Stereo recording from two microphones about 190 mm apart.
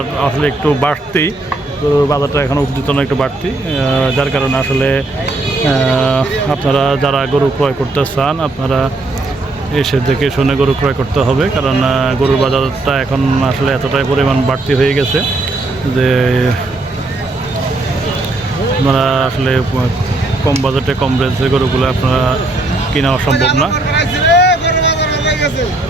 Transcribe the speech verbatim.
আসলে একটু বাড়তি, বাজারটা এখন উদ্দীপনা একটু বাড়তি, যার কারণে আসলে আপনারা যারা গরু ক্রয় করতে চান আপনারা এসে দেখে শুনে গরু ক্রয় করতে হবে, কারণ গরুর বাজারটা এখন আসলে এতটাই পরিমাণ বাড়তি হয়ে গেছে যে আপনারা আসলে কম বাজেটে কম রেঞ্জের গরুগুলো আপনারা কেনা অসম্ভব না।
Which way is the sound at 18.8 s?
Centre (ahead or behind).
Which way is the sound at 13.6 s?
Centre (ahead or behind).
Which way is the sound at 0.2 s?
5° left (ahead or behind).